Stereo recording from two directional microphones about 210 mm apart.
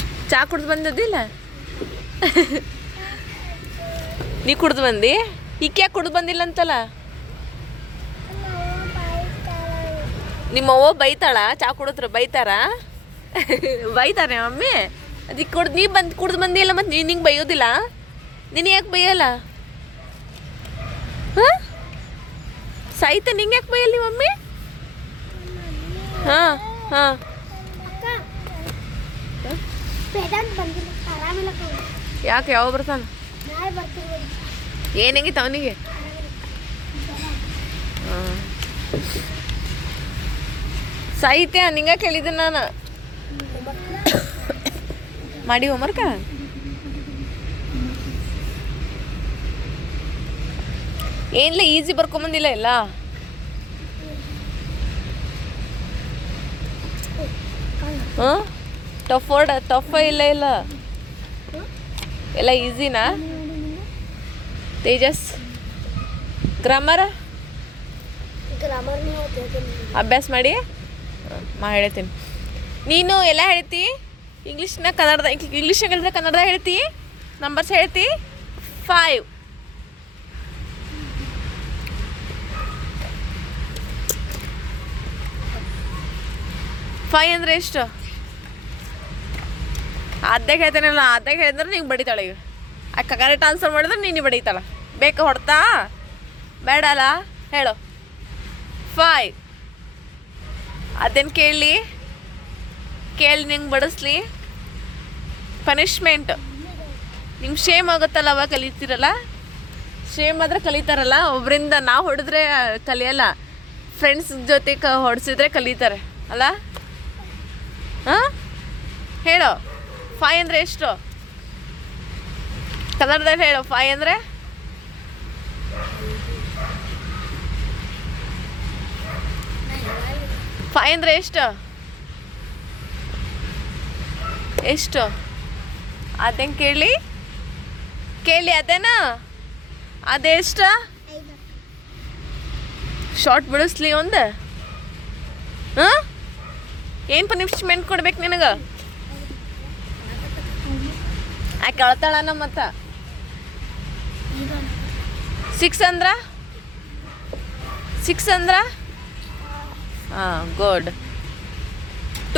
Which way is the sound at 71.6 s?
Centre (ahead or behind).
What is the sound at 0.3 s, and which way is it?
Speech, 15° right (ahead or behind).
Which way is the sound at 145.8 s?
10° right (ahead or behind).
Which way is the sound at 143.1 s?
15° left (ahead or behind).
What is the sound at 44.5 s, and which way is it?
Cough, 10° right (ahead or behind).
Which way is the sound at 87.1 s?
Centre (ahead or behind).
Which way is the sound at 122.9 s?
Centre (ahead or behind).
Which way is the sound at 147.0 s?
5° right (ahead or behind).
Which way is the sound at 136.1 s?
5° right (ahead or behind).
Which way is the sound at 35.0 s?
10° right (ahead or behind).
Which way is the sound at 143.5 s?
10° right (ahead or behind).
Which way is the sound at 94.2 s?
20° right (ahead or behind).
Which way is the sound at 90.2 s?
Centre (ahead or behind).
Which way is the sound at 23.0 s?
10° left (ahead or behind).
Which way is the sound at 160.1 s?
5° right (ahead or behind).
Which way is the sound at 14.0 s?
5° left (ahead or behind).